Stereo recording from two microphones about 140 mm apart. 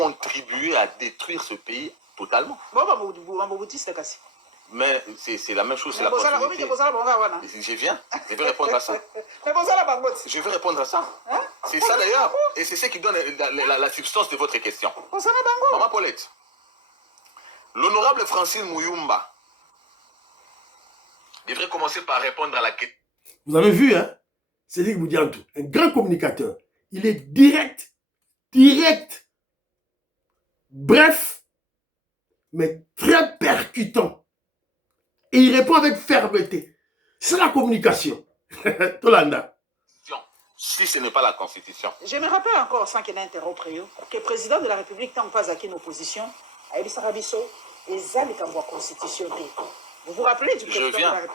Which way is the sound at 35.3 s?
5° right (ahead or behind).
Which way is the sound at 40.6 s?
35° right (ahead or behind).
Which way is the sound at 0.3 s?
55° right (ahead or behind).